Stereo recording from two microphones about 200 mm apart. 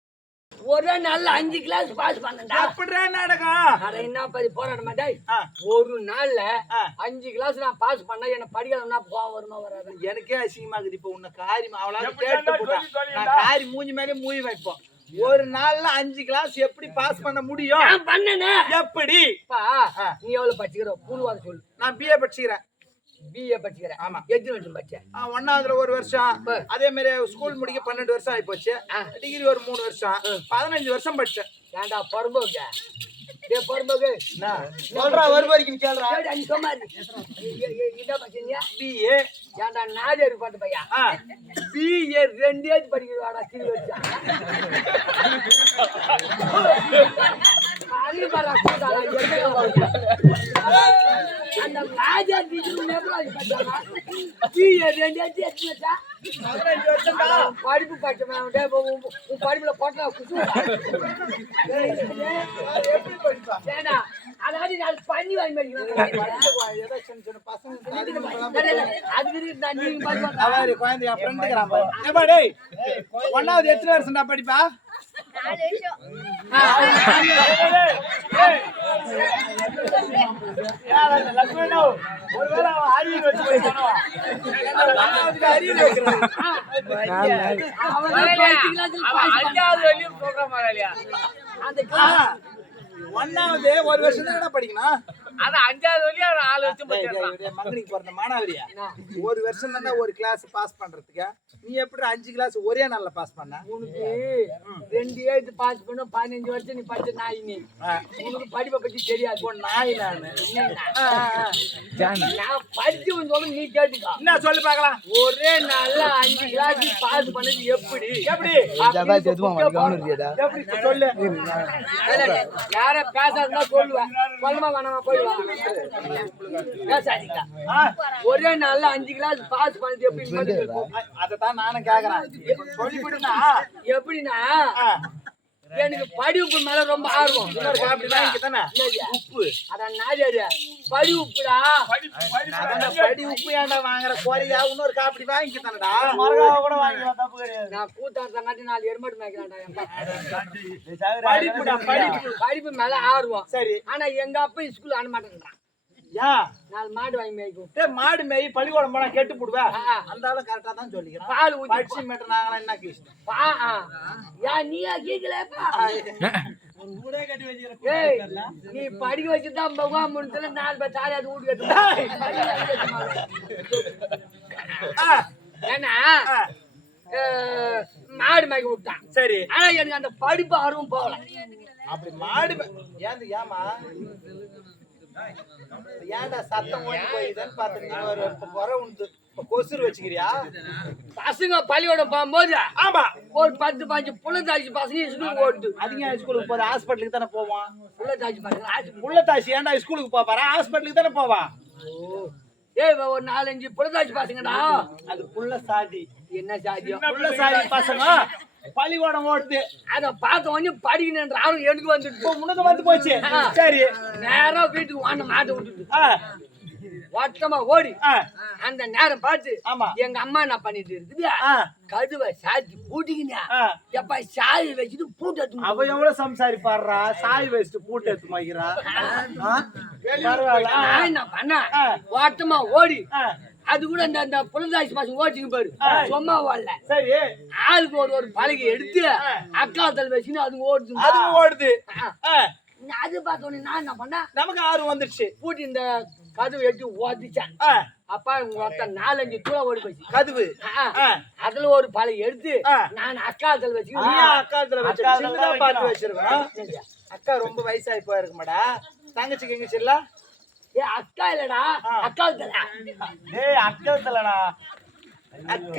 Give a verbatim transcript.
ஒரு நாள் அஞ்சு கிளாஸ் பாஸ் பண்ணா அப்படியே நாடகம். அட என்ன பதி போராட மாட்டாய். ஒரு நாள்ல அஞ்சு கிளாஸ் நான் பாஸ் பண்ணா என்ன படிக்காதனா போக வருமா வராது. எனக்கே அசிங்கமாகுது. இப்ப உன்ன காரி அவளால கேட்டு போடா. நான் காரி மூஞ்சி மேலே மூய் வைப்போம். ஒரு நாள்ல அஞ்சு கிளாஸ் எப்படி பாஸ் பண்ண முடியும்? நான் பண்ணனே. எப்படி பா நீ எவ்வளவு படிச்சிர? பூர்வாத சொல்லு. நான் பிஏ படிச்சிரேன். பிஏ படிச்சிரேன். ஆமா. எத்தனை வருஷம் படிச்சேன்? ஒன்னாவதுல ஒரு வருஷம். அதே மாதிரி ஸ்கூல் முடிக்க பன்னெண்டு வருஷம் ஆயி போச்சு. டிகிரி ஒரு மூணு வருஷம். பதினஞ்சு வருஷம் படிச்சேன். ஏண்டா பரம்போக டேய் பரம்போக நான் சொல்றா ஒரு வரைக்கும் கேளுடா. நீ சொமாரி இத பச்சனியா பிஏ ஏண்டா நாஜர் பாட்டு பையா பிஏ ரெண்டே படிக்கறாடா திரு வருஷம். காலி பரா கோடா அந்த நாஜர் டிகிரி நேப்ராய் பச்சனா பிஏ ரெண்டே எத்தனடா பதினஞ்சு வருஷம்டா படிப்பு பச்சமா டேய் உன் படிப்புல போட்டா குசுடா. எப்படி படிப்பா ஏண்டா அதாடி நான் பண்ணி வாங்கி படிக்கிறேன். ஏதோ சின்ன சின்ன பசங்க அதுக்கு நான் நீங்க படிப்பா அவரே குழந்தை என் ஃப்ரெண்ட் இருக்கறான் பாரு. ஏப்பா டேய் ஒண்ணாவது எத்தனை வருஷம்டா படிப்பா? நாலு வருஷம். யாரா லக்ஷ்மணோ ஒருவேளை அவன் ஆரியன் வச்சு போயிட்டானோ? அவனுக்கு ஆரியன் வைக்கிறான். அவன் அஞ்சாவது வரையும் ப்ரோகிராம் ஆகலையா? அந்த ஒண்ணாவது ஒரு வருஷம் தான் என்ன படிக்கணும்? அத அஞ்சாவது வரையும் அவன் நாலு வருஷம் படிச்சான். மகனுக்கு பிறந்த மாணவரியா ஒரு வருஷம் தானே ஒரு கிளாஸ் பாஸ் பண்றதுக்கு. நீ எப்படி அஞ்சு கிளாஸ் ஒரே நாள்ல பாஸ் பண்ண? உனக்கு ரெண்டு ஏஜ் பாஸ் பண்ண பதினஞ்சு வருஷம் நீ படிச்ச நாய். நீ உனக்கு படிப்பை பத்தி தெரியாது. நாய் நானு நான் படிச்சு சொல்ல நீ கேட்டுக்கா. என்ன சொல்லி பாக்கலாம். ஒரே நாள்ல அஞ்சு கிளாஸ் பாஸ் பண்ணது எப்படி எப்படி எப்படி சொல்லு. யார பேசாதுன்னா சொல்லுவேன். சொல்லுமா வேணாமா போயிடுவா பேசாதீங்க. ஒரே நாள்ல அஞ்சு கிளாஸ் பாஸ் பண்ணது எப்படி? அதத்தான் நானும் கேக்குறேன். சொல்லிவிடுனா எப்படின்னா எனக்கு படிப்பு மேல ரொம்ப ஆர்வம். உப்பு அதான் நாஜாரியா படி உப்புடா. படி உப்பு ஏன்டா வாங்குற கோரியா? இன்னொரு காப்பி வாங்கி தானடா. மரகாவ கூட வாங்கிக்கலாம் தப்பு கிடையாது. நான் கூத்தாட்டங்காட்டி நாலு எருமாடு மேய்க்கலாம்டா. படிப்புடா படிப்பு படிப்பு மேல ஆர்வம். சரி ஆனா எங்க அப்பா ஸ்கூல் அனுப்ப மாட்டேங்கிறான். யா நாலு மாடு வாங்கி மேய்க்கும். மாடு மேய் பள்ளிக்கூடம் போனா கெட்டு போடுவேன். அந்த ஆளு கரெக்டா தான் சொல்லிக்கிறேன். பால் ஊத்தி பட்சி மீட்டர் நாங்களா என்ன கீஷ்டம் பா யா நீயா கீக்கலப்பா ஊடே கட்டி வச்சிரேன். ஏய் நீ படிக்க வச்சிட்டா பகவான் முன்ன நாலு பே தாலி அது ஊடி கட்டு. ஏன்னா மாடு மேய்க்க விட்டான். சரி ஆனா எனக்கு அந்த படிப்பு ஆர்வம் போகல. அப்படி மாடு ஏன் ஏமா ஏன்டா சத்தம் ஓடி போயிதுன்னு பாத்துக்கிட்டு ஒரு குறை உண்டு. கொசுறு வச்சுக்கிறியா? பசங்க பள்ளிக்கூடம் போகும்போது ஆமா ஒரு பத்து பாஞ்சு புள்ளத்தாச்சி பசங்க ஸ்கூலுக்கு ஓடுது. அதிக ஸ்கூலுக்கு போற ஹாஸ்பிட்டலுக்கு தானே போவான். புள்ளத்தாச்சி பசங்க புள்ளத்தாச்சி ஏன்டா ஸ்கூலுக்கு போவாரா? ஹாஸ்பிட்டலுக்கு தானே போவான். ஏய் ஒரு நாலஞ்சு புள்ளத்தாச்சி பசங்கடா. அது புள்ள சாதி. என்ன சாதியம்? புள்ள சாதி பசங்க பள்ளிக்கூடம் ஓடுது. அத பார்த்த உடனே படிக்கணுன்ற ஆர்வம் எனக்கு வந்துட்டு முன்னது வந்து போச்சு. சரி நேரா வீட்டுக்கு வாண்ட மாட்ட விட்டுட்டு வட்டமா ஓடி அந்த நேரம் பார்த்து எங்க அம்மா என்ன பண்ணிட்டு இருக்குது கதுவை சாத்தி பூட்டிக்கினா எப்ப சாய் வச்சுட்டு பூட்டு எடுத்து. அவ எவ்வளவு சம்சாரி பாடுறா சாய் வச்சுட்டு பூட்டு எடுத்து மாக்கிறா. என்ன பண்ண வட்டமா ஓடி அது கூட இந்த புலதாசி பசங்க ஓடிச்சுங்க பாரு சும்மா ஓடல. சரி ஆளுக்கு ஒரு ஒரு பலகை எடுத்து அக்காத்தல் வச்சுன்னு அது ஓடுது. அது ஓடுது. அது பார்த்தோன்னே நான் என்ன பண்ணேன் நமக்கு ஆர்வம் வந்துருச்சு. பூட்டி இந்த கதவு எடுத்து ஓதிச்சேன். அப்பா உங்க நாலஞ்சு தூரம் ஓடி போச்சு கதவு. அதுல ஒரு பலகை எடுத்து நான் அக்காத்தல் வச்சு அக்காத்தல வச்சு பார்த்து வச்சிருக்கேன். அக்கா ரொம்ப வயசாகி போயிருக்க மாடா. தங்கச்சிக்கு எங்க செல்ல? ஏ அக்கா இல்லடா அக்காத்தல. ஏய் அக்காத்தலடா.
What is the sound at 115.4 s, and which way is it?
A man's voice, centre (ahead or behind).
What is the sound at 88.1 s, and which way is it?
Speech, 10° left (ahead or behind).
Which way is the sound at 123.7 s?
15° left (ahead or behind).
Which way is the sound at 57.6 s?
15° left (ahead or behind).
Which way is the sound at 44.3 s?
60° left (ahead or behind).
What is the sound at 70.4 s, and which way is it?
A man's voice, 20° left (ahead or behind).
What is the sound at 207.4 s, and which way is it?
Speech, 10° right (ahead or behind).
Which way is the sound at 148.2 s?
Centre (ahead or behind).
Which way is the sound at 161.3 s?
Centre (ahead or behind).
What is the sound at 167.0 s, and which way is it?
A man's voice, 15° left (ahead or behind).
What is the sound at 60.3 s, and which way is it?
Speech, 10° right (ahead or behind).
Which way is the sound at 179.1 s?
10° left (ahead or behind).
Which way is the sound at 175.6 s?
Centre (ahead or behind).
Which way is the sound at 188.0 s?
10° left (ahead or behind).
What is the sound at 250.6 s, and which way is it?
A man's voice, centre (ahead or behind).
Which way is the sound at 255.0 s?
10° right (ahead or behind).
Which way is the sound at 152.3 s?
Centre (ahead or behind).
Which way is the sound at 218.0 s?
10° right (ahead or behind).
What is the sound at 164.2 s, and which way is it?
A woman's voice, centre (ahead or behind).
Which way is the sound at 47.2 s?
45° left (ahead or behind).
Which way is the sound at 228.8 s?
5° left (ahead or behind).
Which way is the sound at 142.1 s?
15° right (ahead or behind).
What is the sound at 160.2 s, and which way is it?
A man's voice, 15° left (ahead or behind).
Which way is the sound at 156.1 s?
10° left (ahead or behind).